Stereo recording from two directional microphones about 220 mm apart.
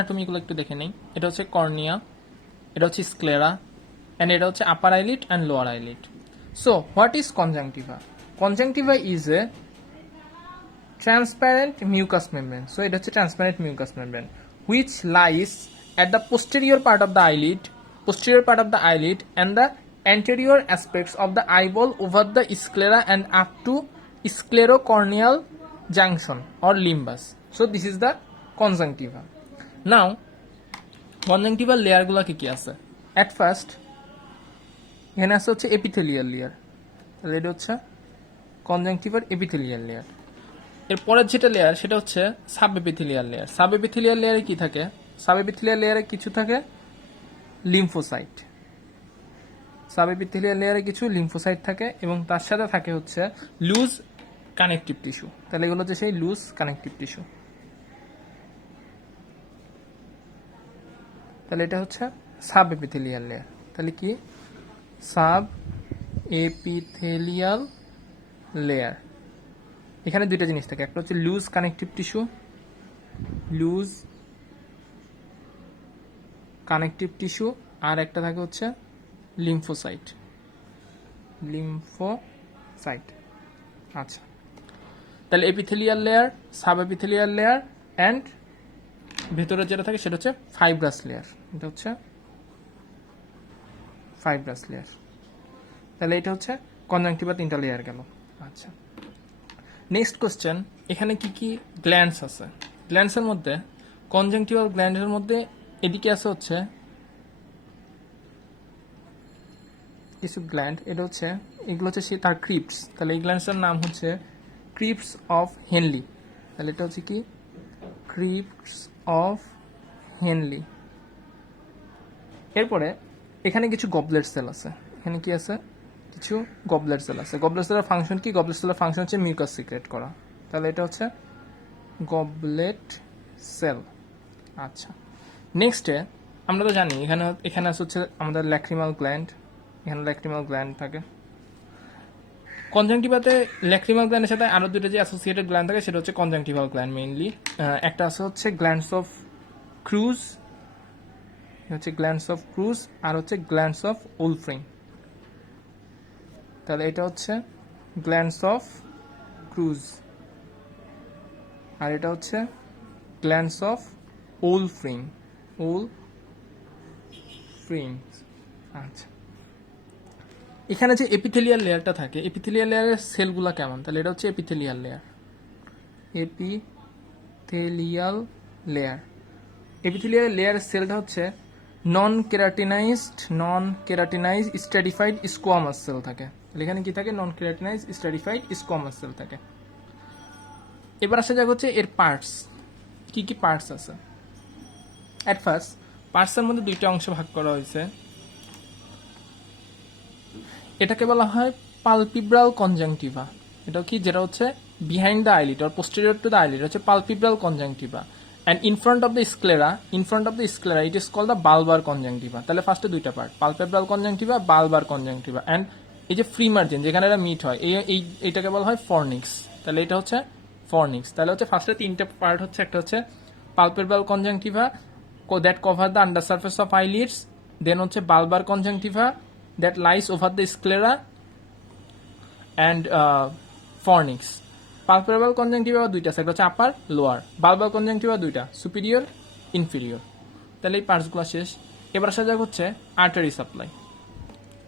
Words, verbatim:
অ্যানাটমিগুলো একটু দেখে নেই। এটা হচ্ছে কর্নিয়া, এটা হচ্ছে স্ক্লেরা, অ্যান্ড এটা হচ্ছে আপার eyelid and lower eyelid. So what is conjunctiva? Conjunctiva is a transparent mucus membrane. So এটা হচ্ছে transparent mucus membrane which lies at the posterior part of the eyelid, posterior part of the eyelid and the anterior aspects of the eyeball over the sclera and up to sclerocorneal junction or limbus. So this is the conjunctiva. Now conjunctival layer গুলা কি কি আছে? At first এখানে আছে হচ্ছে epithelial layer, তাহলে এটা হচ্ছে conjunctival epithelial layer। এরপরের যেটা লেয়ার সেটা হচ্ছে sub epithelial layer. Sub epithelial লেয়ারে কি থাকে? সাব এপিথেলিয়াল লেয়ারে কিছু থাকে লিম্ফোসাইট, সাব এপিথেলিয়াল লেয়ারে কিছু লিম্ফোসাইট থাকে এবং তার সাথে থাকে হচ্ছে লুজ কানেকটিভ টিস্যু। তাহলে এগুলো হচ্ছে সেই লুজ কানেকটিভ টিস্যু। তাহলে এটা হচ্ছে সাব এপিথেলিয়াল লেয়ার। তাহলে কি? Sub epithelial layer. এখানে দুইটা জিনিস থাকে, একটা হচ্ছে loose connective tissue, loose connective tissue, আর একটা থাকে হচ্ছে লিম্ফোসাইট, লিম্ফোসাইট। আচ্ছা, তাহলে epithelial layer, sub epithelial layer and ভেতরে যেটা থাকে সেটা হচ্ছে ফাইব্রাস লেয়ার। এটা হচ্ছে ফাইব্রাস লেয়ার। তাহলে এটা হচ্ছে কনজাংটিভা তিনটা লেয়ার গেল। আচ্ছা, নেক্সট কোশ্চেন, এখানে কি কি গ্ল্যান্ডস আছে? গ্ল্যান্ডসের মধ্যে কনজাংটিভাল গ্ল্যান্ডের মধ্যে এদিকে আছে হচ্ছে কিছু গ্ল্যান্ড, এটা হচ্ছে এগুলো হচ্ছে সে তার ক্রিপ্টস। তাহলে এই গ্ল্যান্ডসের নাম হচ্ছে ক্রিপ্টস অফ হেনলি। তাহলে এটা হচ্ছে কি? ক্রিপ্টস অফ হেনলি। এরপরে এখানে কিছু গবলেট সেল আছে। এখানে কি আছে? কিছু গবলেট সেল আছে। গবলেট সেলের ফাংশন কি? গবলেট সেলের ফাংশন হচ্ছে মিউকাস সিক্রেট করা। তাহলে এটা হচ্ছে গবলেট সেল। আচ্ছা, নেক্সটে আমরা তো জানি এখানে এখানে আছে হচ্ছে আমাদের ল্যাক্রিমাল গ্ল্যান্ড, এখানে ল্যাক্রিমাল গ্ল্যান্ড থাকে। কনজাংটিভাতে ল্যাক্রিমাল গ্ল্যান্ডের সাথে আরও দুটো যে অ্যাসোসিয়েটেড গ্ল্যান্ড থাকে সেটা হচ্ছে কনজাংটিভাল গ্ল্যান্ড মেইনলি। একটা আছে হচ্ছে গ্ল্যান্ডস অফ ক্রুজ, হচ্ছে গ্ল্যান্ডস অফ ক্রুজ, আর হচ্ছে গ্ল্যান্ডস অফ ওলফ্রিং। তাহলে এটা হচ্ছে গ্ল্যান্ডস অফ ক্রুজ আর এটা হচ্ছে গ্ল্যান্ডস অফ ওলফ্রিং, ওলফ্রিং। আচ্ছা, এখানে যে এপিথেলিয়াল লেয়ারটা থাকে, এপিথেলিয়াল লেয়ারের সেলগুলা কেমন? তাহলে এটা হচ্ছে epithelial layer, epithelial layer. Epithelial লেয়ারের সেলটা হচ্ছে নন কেরাটিনাইজড, নন কেরাটিনাইজ স্ট্র্যাটিফাইড স্কোয়ামাস সেল থাকে। এখানে কি থাকে? নন কেরাটিনাইজ স্ট্র্যাটিফাইড স্কোয়ামাস সেল থাকে। এবার আসা যাক হচ্ছে এর পার্টস, কি কি পার্টস আছে। অ্যাট ফার্স্ট পার্টসের মধ্যে দুইটা অংশ ভাগ করা হয়েছে। এটাকে বলা হয় পালপিব্রাল কনজাংটিভা। এটা কি? যেটা হচ্ছে behind the eyelid or posterior to the eyelid হচ্ছে পালপিব্রাল conjunctiva, and in front of the sclera, in front of the sclera it is called the bulbar conjunctiva. তাহলে ফার্স্টে দুইটা part, palpebral conjunctiva, bulbar conjunctiva, and এই যে free margin যেখানে এটা meet হয় এই এইটাকে বলা হয় ফর্নিক্স। তাহলে এটা হচ্ছে ফর্নিক্স। তাহলে হচ্ছে ফার্স্টে তিনটা পার্ট হচ্ছে, একটা হচ্ছে palpebral conjunctiva that cover the undersurface of eyelids, then হচ্ছে bulbar conjunctiva that lies over the sclera, and uh, fornix. পালপেবরাল conjunctiva দুইটা, একটা হচ্ছে আপার লোয়ার। বালবার কনজাংটিভা দুইটা, সুপিরিয়র ইনফিরিয়র। তাহলে এই পার্টসগুলো শেষ। এবার আসা যাক হচ্ছে আর্টারি সাপ্লাই।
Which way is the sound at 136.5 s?
30° left (ahead or behind).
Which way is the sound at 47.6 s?
15° left (ahead or behind).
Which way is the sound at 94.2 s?
15° left (ahead or behind).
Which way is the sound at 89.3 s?
30° left (ahead or behind).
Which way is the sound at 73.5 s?
10° left (ahead or behind).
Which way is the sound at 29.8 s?
30° left (ahead or behind).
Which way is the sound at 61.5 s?
15° left (ahead or behind).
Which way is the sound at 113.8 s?
20° left (ahead or behind).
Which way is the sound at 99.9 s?
15° left (ahead or behind).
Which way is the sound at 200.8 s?
25° left (ahead or behind).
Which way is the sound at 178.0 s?
20° left (ahead or behind).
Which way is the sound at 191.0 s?
20° left (ahead or behind).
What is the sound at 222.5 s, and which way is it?
Speech, 30° left (ahead or behind).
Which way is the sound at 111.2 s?
15° left (ahead or behind).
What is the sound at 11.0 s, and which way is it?
Speech, 15° left (ahead or behind).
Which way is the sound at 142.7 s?
30° left (ahead or behind).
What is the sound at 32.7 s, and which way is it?
Speech, 15° left (ahead or behind).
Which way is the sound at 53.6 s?
35° left (ahead or behind).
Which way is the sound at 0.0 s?
25° left (ahead or behind).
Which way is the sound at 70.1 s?
15° left (ahead or behind).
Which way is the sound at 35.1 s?
15° left (ahead or behind).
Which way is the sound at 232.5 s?
25° left (ahead or behind).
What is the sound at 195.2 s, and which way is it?
A woman's voice, 20° left (ahead or behind).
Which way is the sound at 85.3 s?
20° left (ahead or behind).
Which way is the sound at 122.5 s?
10° left (ahead or behind).